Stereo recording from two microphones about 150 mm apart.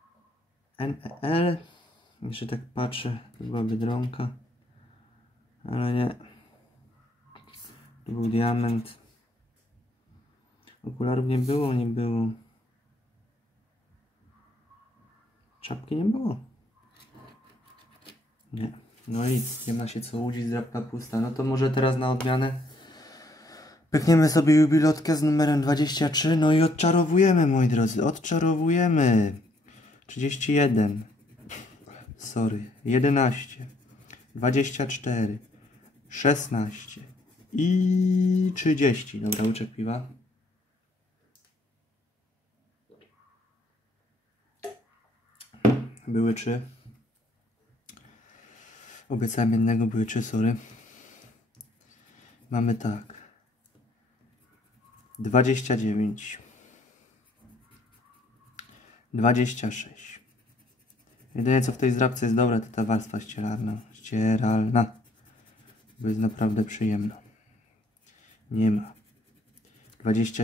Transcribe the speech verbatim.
N E L. Jeszcze tak patrzę, to była Biedronka, ale nie. To był Diament. Okularów nie było, nie było. Czapki nie było. Nie. No i nie ma się co łudzić, zdrabka pusta. No to może teraz na odmianę pykniemy sobie jubilotkę z numerem dwadzieścia trzy. No i odczarowujemy, moi drodzy. Odczarowujemy. trzydzieści jeden. Sorry. jedenaście. dwadzieścia cztery. szesnaście. I trzydzieści. Dobra, łyczek piwa. Były trzy. Obiecałem jednego, były trzy, sorry. Mamy tak. dwadzieścia dziewięć. dwadzieścia sześć. Jedyne co w tej zdrabce jest dobre, to ta warstwa ścieralna. Ścieralna. Bo jest naprawdę przyjemna. Nie ma. dwadzieścia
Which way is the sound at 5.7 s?
35° left (ahead or behind).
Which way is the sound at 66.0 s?
55° left (ahead or behind).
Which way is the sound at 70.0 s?
55° left (ahead or behind).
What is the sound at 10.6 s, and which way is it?
Speech, 35° left (ahead or behind).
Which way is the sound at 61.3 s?
55° left (ahead or behind).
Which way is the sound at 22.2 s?
30° left (ahead or behind).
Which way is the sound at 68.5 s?
50° left (ahead or behind).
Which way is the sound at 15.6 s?
40° left (ahead or behind).